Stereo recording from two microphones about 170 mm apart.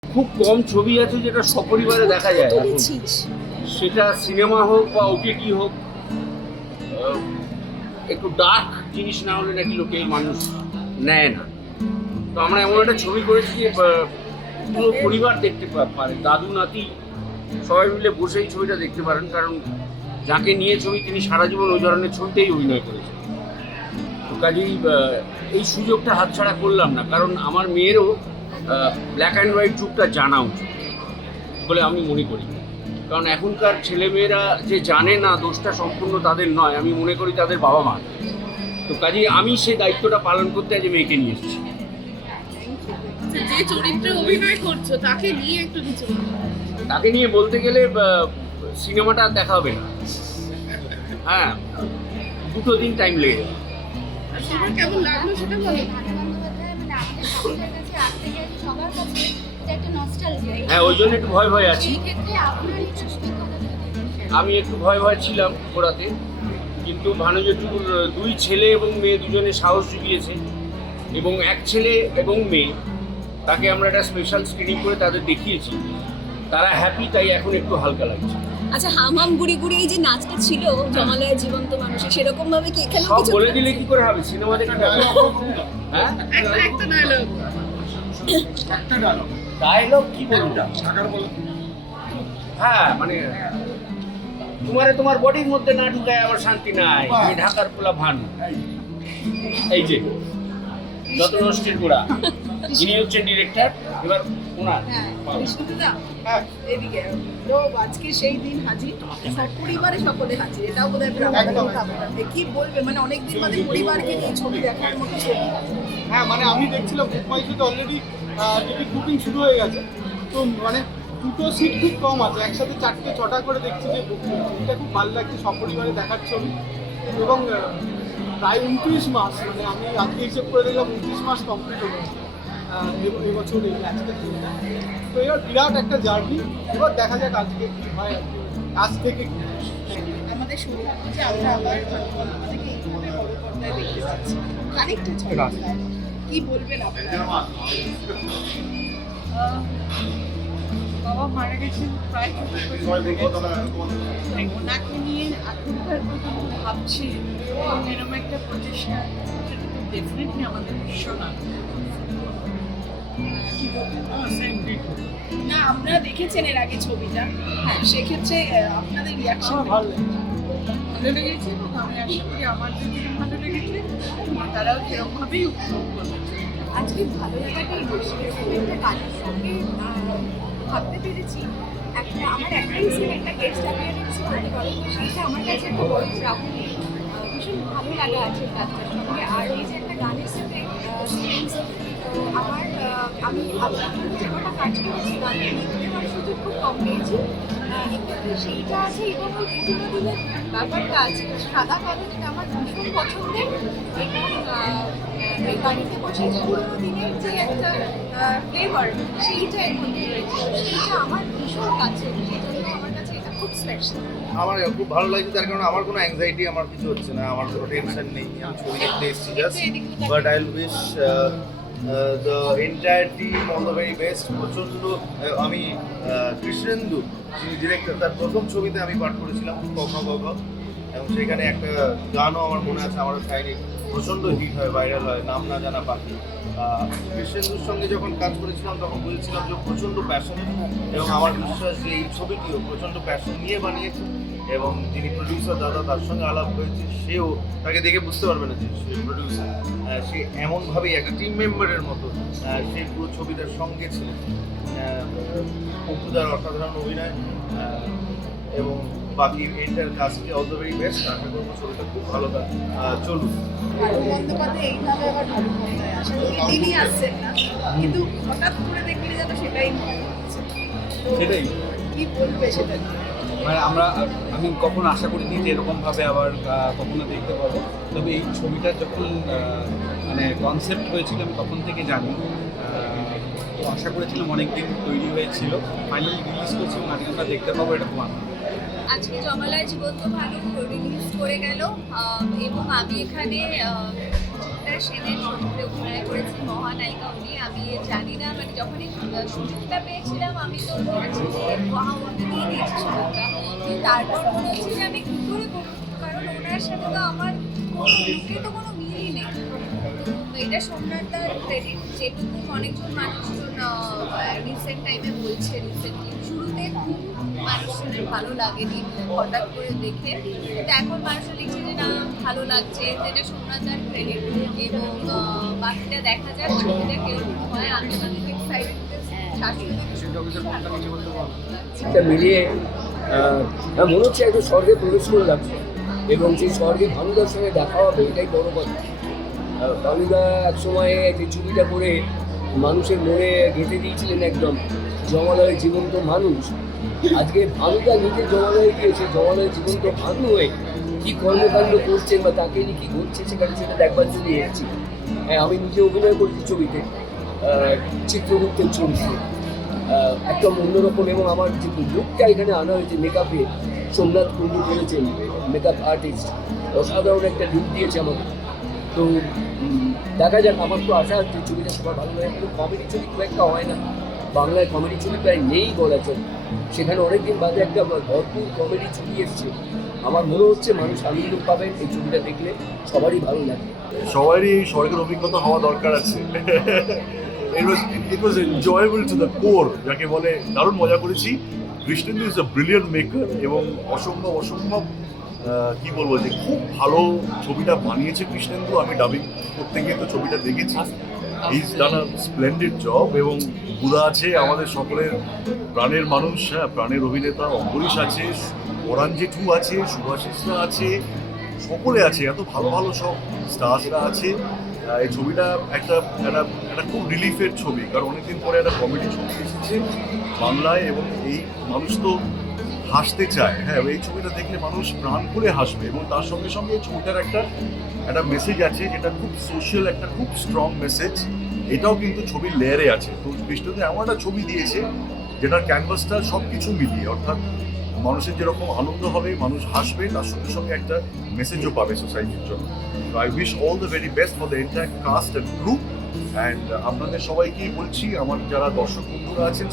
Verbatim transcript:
খুব কম ছবি আছে যেটা সপরিবারে দেখা যায় এখন, সেটা সিনেমা হোক বা ওটিটি হোক। একটু ডার্ক জিনিস না হলে নাকি লোকে মানুষ নেয় না। তো আমরা এমন একটা ছবি করেছি যে পুরো পরিবার দেখতে পারে, দাদু নাতি সবাই মিলে বসেই ছবিটা দেখতে পারেন, কারণ যাকে নিয়ে ছবি তিনি সারা জীবন ওই ধরনের ছবিতেই অভিনয় করেছেন। তো কাজেই এই সুযোগটা হাতছাড়া করলাম না, কারণ আমার মেয়েরও ব্ল্যাক অ্যান্ড হোয়াইট যুগটা জানা উচিত বলে আমি মনে করি। কারণ এখনকার ছেলেমেয়েরা যে জানে না, দোষটা সম্পূর্ণ তাদের নয়, আমি মনে করি তাদের বাবা মা। তো কাজেই আমি সেই দায়িত্বটা পালন করতে আজ মেয়েকে নিয়ে এসেছি। যে চরিত্রে অভিনয় করছো তাকে নিয়ে একটু কিছু তাকে নিয়ে বলতে গেলে সিনেমাটা দেখা হবে না, হ্যাঁ দুটো দিন টাইম লেগে যাবে। কেমন লাগলো সেটা বলো। হ্যাঁ ওই জন্য একটু ভয় ভয় আছি, আমি একটু ভয় ভয় ছিলাম করাতে, কিন্তু ভানুজ্যোতির দুই ছেলে এবং মেয়ে দুজনে সাহস জুগিয়েছে, এবং এক ছেলে এবং মেয়ে তাকে আমরা একটা স্পেশাল স্ক্রিনিং করে তাদের দেখিয়েছি, তারা হ্যাপি, তাই এখন একটু হালকা লাগছে। আচ্ছা হামাম গুড়ি গুড়ি এই যে নাচটা ছিল জমালয়ের জীবন্ত মানুষের, সেরকম ভাবে কি এখানে সব বলে দিলে কি করে হবে? সিনেমা দেখে হ্যাঁ একটা একটা ডায়লগ একটা ডায়লগ ডায়লগ কি বলটা ঢাকার বল, হ্যাঁ মানে তোমারে তোমার বডির মধ্যে না ঢুকায় আমার শান্তি নাই, আমি ঢাকার পোলা ভানু। এই যে যত নষ্টের গোড়া, ইনি হচ্ছেন ডিরেক্টর, এবার ওনার হ্যাঁ এদিকে তো আজকে সেই দিন হাজির, পরিবারে সকলে হাজির, এটাও বোধহয় কি বলবে, মানে অনেকদিন বাদে পরিবারকে নিয়ে ছবি দেখার মতো ছবি। হ্যাঁ মানে আমি দেখছিলাম বুকমাইশোতে অলরেডি টিকিট বুকিং শুরু হয়ে গেছে, তো মানে দুটো সিট খুব কম আছে, একসাথে চারটে ছটা করে দেখছি যে এটা খুব ভালো লাগছে, সপরিবারে দেখার ছবি। এবং প্রায় উনত্রিশ মাস, মানে আমি আজকে হিসেব করে দেখলাম উনত্রিশ মাস কমপ্লিট হয়ে গেছে এবছর এই আজকে। তো এবার বিরাট একটা জার্নি, এবার দেখা যাক আজকে কী হয়, আজ থেকে আমাদের শুরু হচ্ছে, আমরা আবার আমাদেরকে এইভাবে বড় পর্দায় দেখতে পাচ্ছি, খানিকটা কি বলবেন আপনারা? বাবা মারা গেছেন প্রায় ওনাকে নিয়ে এখনকার পর্যন্ত ভাবছি, এরকম একটা প্রচেষ্টা সেটা তো ডেফিনেটলি আমাদের ভীষণ না। আপনারা দেখেছেন এর আগে ছবিটা, হ্যাঁ সেক্ষেত্রে আপনাদের রিয়াকশন ভালো ভালো লেগেছে, এবং আমি আশা করি আমার যদি ভালো লেগেছে তারাও সেরকমভাবেই উপভোগ করবে। আজকে ভালো লাগাটাই বেশি, একটা কাজের সঙ্গে ভাবতে পেরেছি, একটা আমার অ্যাক্ট্রেসের একটা গেস্ট অ্যাপিয়ারেন্স করতে পারে, সেটা আমার কাছে একটা বড় প্রাপ্তি, ভীষণ ভালো লাগা আছে কাজটার সঙ্গে। আর এই যে একটা গানের সাথে আমার আমি যে কটা কাজ করেছি গানে আমার সুযোগ খুব কম পেয়েছি, এক্ষেত্রে সেইটা আছে, এবং ওই পুরোনো দিনের ব্যাপারটা আছে, সাদা কালো যেটা আমার ভীষণ পছন্দের, এবং এই গাড়িতে বসে পুরোনো দিনের যে একটা ফ্লেভার সেইটা এর মধ্যে রয়েছে, সেইটা আমার ভীষণ কাছে, সেই জন্য আমার কাছে এটা খুব স্পেশাল। আমার খুব ভালো লাগছে, তার কারণ আমার কোনো অ্যাংজাইটি, আমার কিছু হচ্ছে না, আমার কোনো টেনশন নেই, আমি ছবি দেখতে এসেছি just, but I wish the entire team all the very best. প্রচণ্ড আমি কৃষ্ণেন্দু যিনি ডিরেক্টর, তার প্রথম ছবিতে আমি পাঠ করেছিলাম কখনো কখনো, এবং সেখানে একটা গানও আমার মনে আছে, আমারও শাইনি প্রচণ্ড হিট হয়, ভাইরাল হয়, নাম না জানা পাখি। কৃষ্ণেন্দুর সঙ্গে যখন কাজ করেছিলাম তখন বুঝেছিলাম যে প্রচণ্ড প্যাশন, এবং আমার বিশ্বাস যে এই ছবিটিও প্রচণ্ড প্যাশন নিয়ে বানিয়েছে। এবং যিনি প্রডিউসার দাদা, তার সঙ্গে আলাপ হয়েছে, সেও তাকে দেখে বুঝতে পারবে না যে সে প্রডিউসার, সে এমনভাবেই একটা টিম মেম্বারের মতো সে পুরো ছবিটার সঙ্গে ছিল। অপুদার অসাধারণ অভিনয় এবং বাকি এন্টার কাজকে অল দ্য ভেরি বেস্ট। আশা করবো ছবিটা খুব ভালো চলুন। সেটাই কি বলবে সেটা মানে আমরা আমি কখনো আশা করিনি যে এরকমভাবে আবার কখনো দেখতে পাবো। তবে এই ছবিটা যখন মানে কনসেপ্ট হয়েছিল আমি তখন থেকে জানি, তো আশা করেছিলাম অনেকদিন তৈরি হয়েছিল, ফাইনালি রিলিজ করেছিলাম, আজকে আমরা দেখতে পাবো, এটা খুব আনন্দ। আজকে জমালয় জীবন্ত ভানু রিলিজ করে গেল এবং আমি এখানে সেনের চরিত্রে অভিনয় করেছি, মহানায়িকা উনি। আমি জানি না মানে যখনই সুযোগটা পেয়েছিলাম আমি তো ধরেছি যে মহামন্ত্রী দিয়ে দিয়েছি সুযোগটা, কিন্তু তারপর মনে হচ্ছে যে আমি কী করে করবো, কারণ ওনার সাথে তো আমার কোনো লুকে তো কোনো মিলই নেই। এটা সোমনাথদার ক্রেডিট, যেটুকু অনেকজন মানুষজন রিসেন্ট টাইমে বলছে, রিসেন্টলি শুরুতে খুব মানুষজনের ভালো লাগেনি হঠাৎ করে দেখে, কিন্তু এখন মানুষরা লিখছে যে না ভালো লাগছে, যেটা সোমনাথদার ক্রেডিট। এবং বাকিটা দেখা যাক ছবিটা কিরকম হয়। আমি অনেক এক্সাইটেড, মিলিয়ে মনে হচ্ছে একটা স্বর্গে প্রবেশ করে যাচ্ছে, এবং সেই স্বর্গে ভানুদার সঙ্গে দেখা হবে, এটাই বড় কথা। ভানুদা এক সময়ে যে ছবিটা করে মানুষের মনে গেঁথে দিয়েছিলেন একদম জমালয়ের জীবন্ত মানুষ, আজকে ভানুদা নিজে জমালয়ে গিয়েছে, জমালয়ের জীবন্ত ভানু হয়ে কী কর্মকাণ্ড করছেন বা তাকে নিয়ে কী ঘটছে সেখানে সেটা দেখবার জন্য এসেছি। হ্যাঁ, আমি নিজে অভিনয় করেছি ছবিতে, চিত্রগুপ্তের চরিত্রে, একদম অন্যরকম। এবং আমার যে লুকটা এখানে আনা হয়েছে মেকআপে, সোমনাথ কুণ্ডু করেছেন মেকআপ আর্টিস্ট, অসাধারণ একটা লুক দিয়েছে আমাকে। তো দেখা যাক, আমার তো আশা যে ছবিটা সবার ভালো লাগে। কিন্তু কমেডি ছবি খুব একটা হয় না বাংলায়, কমেডি ছবি প্রায় নেই বলা চলে। সেখানে অনেকদিন বাদে একটা ভরপুর কমেডি ছবি এসছে। আমার মনে হচ্ছে মানুষ আনন্দ পাবেন এই ছবিটা দেখলে, সবারই ভালো লাগবে। সবারই এই স্বর্গের অভিজ্ঞতা হওয়া দরকার আছে। It was it was enjoyable to the core, যাকে বলে। দারুণ মজা করেছি। Krishnendu is a brilliant maker, এবং অসম্ভব অসম্ভব কি বলবো যে খুব ভালো ছবিটা বানিয়েছে কৃষ্ণেন্দু। আমি ডাবিং করতে গিয়ে তো ছবিটা দেখেছি, is done a splendid job. এবং বুদা আছে আমাদের সকলের প্রাণের মানুষ, হ্যাঁ প্রাণের অভিনেতা অম্বরীশ আছে, পরাণ জেঠু আছে, সুভাষিসরা আছে, সকলে আছে, এত ভালো ভালো সব স্টার্সরা আছে। এই ছবিটা একটা একটা একটা খুব রিলিফের ছবি, কারণ অনেকদিন পরে একটা কমেডি ছবি এসেছে বাংলায়, এবং এই মানুষ তো হাসতে চায়। হ্যাঁ, এই ছবিটা দেখলে মানুষ প্রাণ খুলে হাসবে। এবং তার সঙ্গে সঙ্গে এই ছবিটার একটা একটা মেসেজ আছে, যেটা খুব সোশ্যাল, একটা খুব স্ট্রং মেসেজ। এটাও কিন্তু ছবির লেয়ারে আছে। তো কৃষ্ণেন্দু এমন একটা ছবি দিয়েছে যেটার ক্যানভাসটা সব কিছু মিলিয়ে, অর্থাৎ মানুষের যেরকম আনন্দ হবে, মানুষ হাসবে, তার সঙ্গে সঙ্গে একটা মেসেজও পাবে সোসাইটির জন্য। তো I wish all the very best for the entire caste and group. And আপনাদের সবাইকেই বলছি, আমার যারা দর্শক বন্ধুরা আছেন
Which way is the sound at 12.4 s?
25° left (ahead or behind).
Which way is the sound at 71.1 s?
30° left (ahead or behind).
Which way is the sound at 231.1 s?
10° left (ahead or behind).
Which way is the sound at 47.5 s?
30° left (ahead or behind).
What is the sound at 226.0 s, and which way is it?
A man's voice, 15° left (ahead or behind).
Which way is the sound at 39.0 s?
30° left (ahead or behind).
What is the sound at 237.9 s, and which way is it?
Speech, 15° left (ahead or behind).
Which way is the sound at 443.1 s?
5° left (ahead or behind).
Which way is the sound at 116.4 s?
30° left (ahead or behind).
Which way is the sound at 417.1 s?
10° left (ahead or behind).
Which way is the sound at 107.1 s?
40° left (ahead or behind).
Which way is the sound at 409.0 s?
15° left (ahead or behind).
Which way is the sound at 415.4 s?
15° left (ahead or behind).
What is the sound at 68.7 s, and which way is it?
Speech, 35° left (ahead or behind).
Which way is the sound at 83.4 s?
35° left (ahead or behind).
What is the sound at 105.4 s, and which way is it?
Speech, 60° left (ahead or behind).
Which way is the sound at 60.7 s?
20° left (ahead or behind).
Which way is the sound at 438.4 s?
5° left (ahead or behind).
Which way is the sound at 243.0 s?
10° left (ahead or behind).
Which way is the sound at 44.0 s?
60° right (ahead or behind).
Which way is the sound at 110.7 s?
35° left (ahead or behind).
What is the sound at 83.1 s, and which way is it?
A woman's voice, 15° left (ahead or behind).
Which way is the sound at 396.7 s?
5° left (ahead or behind).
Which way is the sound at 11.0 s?
25° left (ahead or behind).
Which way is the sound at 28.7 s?
25° left (ahead or behind).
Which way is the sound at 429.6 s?
15° left (ahead or behind).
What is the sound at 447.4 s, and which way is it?
A man's voice, centre (ahead or behind).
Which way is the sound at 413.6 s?
10° left (ahead or behind).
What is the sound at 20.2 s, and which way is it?
Speech, 30° left (ahead or behind).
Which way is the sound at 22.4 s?
35° left (ahead or behind).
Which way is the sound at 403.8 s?
15° left (ahead or behind).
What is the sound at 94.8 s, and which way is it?
A man's voice, 40° left (ahead or behind).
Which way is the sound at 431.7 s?
10° left (ahead or behind).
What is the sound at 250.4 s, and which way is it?
Speech, 10° left (ahead or behind).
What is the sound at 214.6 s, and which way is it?
A man's voice, centre (ahead or behind).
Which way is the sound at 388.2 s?
15° left (ahead or behind).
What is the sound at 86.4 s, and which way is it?
Speech, 40° right (ahead or behind).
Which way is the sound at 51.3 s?
30° left (ahead or behind).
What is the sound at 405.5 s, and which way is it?
Speech, centre (ahead or behind).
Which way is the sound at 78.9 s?
35° left (ahead or behind).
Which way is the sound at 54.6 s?
50° right (ahead or behind).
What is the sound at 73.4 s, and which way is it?
A woman's voice, 30° left (ahead or behind).